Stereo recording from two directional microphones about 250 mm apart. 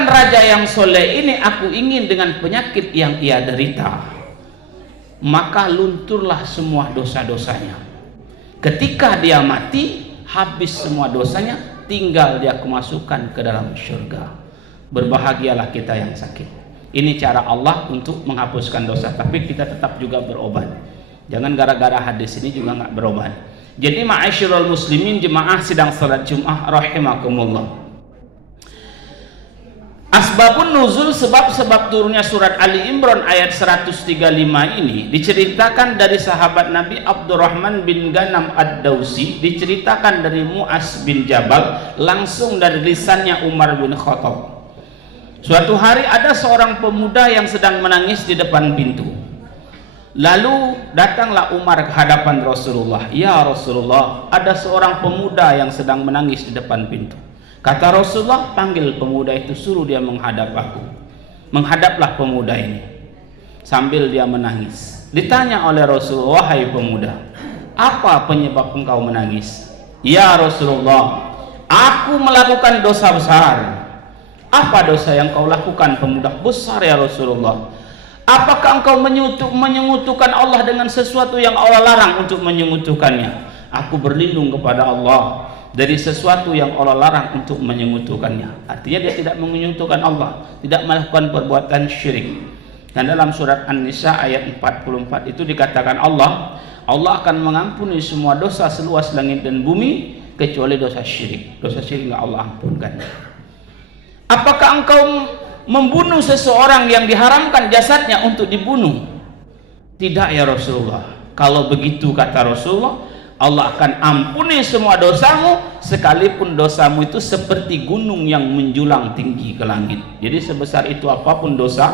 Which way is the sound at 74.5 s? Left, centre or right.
Right.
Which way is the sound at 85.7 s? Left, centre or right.
Right.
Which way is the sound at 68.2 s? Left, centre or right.
Right.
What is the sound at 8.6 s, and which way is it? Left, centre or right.
A woman's voice, right.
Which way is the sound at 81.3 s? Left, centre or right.
Right.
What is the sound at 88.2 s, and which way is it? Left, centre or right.
A man's voice, right.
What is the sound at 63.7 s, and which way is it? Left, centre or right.
A man's voice, right.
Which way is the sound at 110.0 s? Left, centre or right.
Right.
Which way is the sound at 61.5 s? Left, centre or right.
Right.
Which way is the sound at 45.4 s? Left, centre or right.
Right.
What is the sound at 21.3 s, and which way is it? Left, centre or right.
A man's voice, right.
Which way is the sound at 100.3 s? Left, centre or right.
Right.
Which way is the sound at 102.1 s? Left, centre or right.
Right.